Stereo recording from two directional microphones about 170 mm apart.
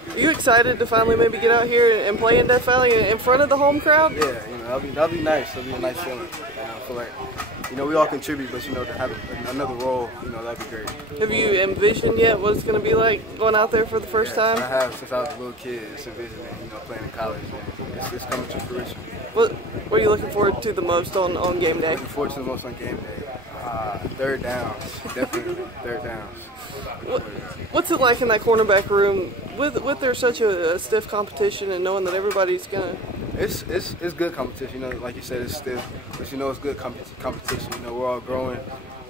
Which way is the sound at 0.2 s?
25° right (ahead or behind).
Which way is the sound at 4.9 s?
Centre (ahead or behind).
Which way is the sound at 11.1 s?
30° right (ahead or behind).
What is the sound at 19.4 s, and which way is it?
Speech, 30° right (ahead or behind).